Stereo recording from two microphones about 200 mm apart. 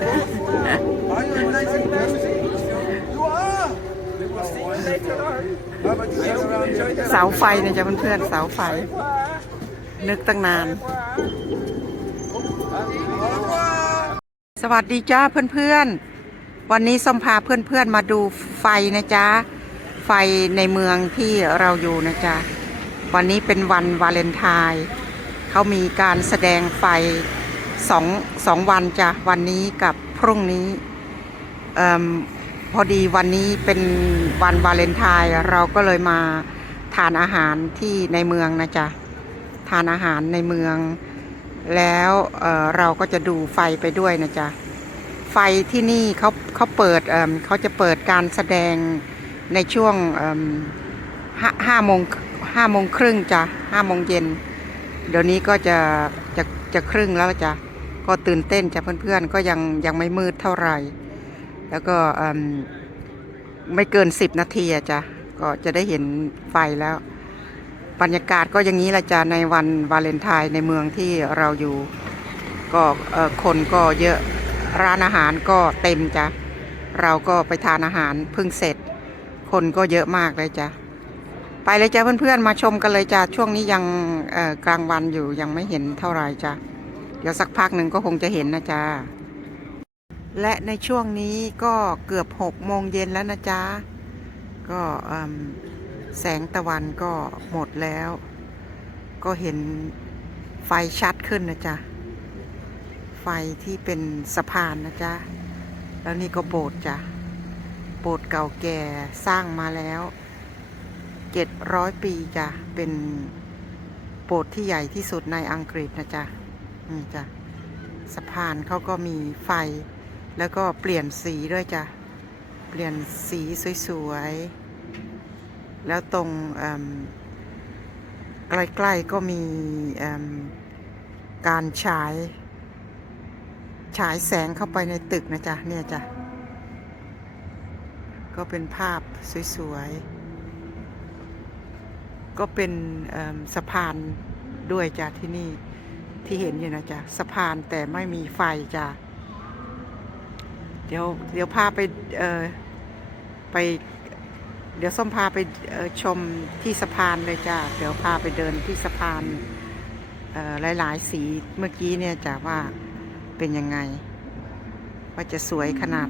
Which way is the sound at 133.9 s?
15° right (ahead or behind).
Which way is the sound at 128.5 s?
10° right (ahead or behind).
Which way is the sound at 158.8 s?
Centre (ahead or behind).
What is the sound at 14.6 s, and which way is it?
A woman's voice, 5° right (ahead or behind).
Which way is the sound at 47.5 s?
Centre (ahead or behind).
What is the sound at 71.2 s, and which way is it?
A woman's voice, 5° right (ahead or behind).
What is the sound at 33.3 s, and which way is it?
A woman's voice, 15° left (ahead or behind).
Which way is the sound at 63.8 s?
Centre (ahead or behind).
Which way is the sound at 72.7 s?
Centre (ahead or behind).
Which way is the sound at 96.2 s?
15° right (ahead or behind).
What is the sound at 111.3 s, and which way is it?
A woman's voice, 10° right (ahead or behind).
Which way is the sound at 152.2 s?
5° left (ahead or behind).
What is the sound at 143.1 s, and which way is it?
A woman's voice, 5° left (ahead or behind).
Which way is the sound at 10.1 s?
10° right (ahead or behind).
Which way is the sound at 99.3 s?
15° right (ahead or behind).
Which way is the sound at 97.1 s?
Centre (ahead or behind).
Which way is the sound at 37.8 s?
15° left (ahead or behind).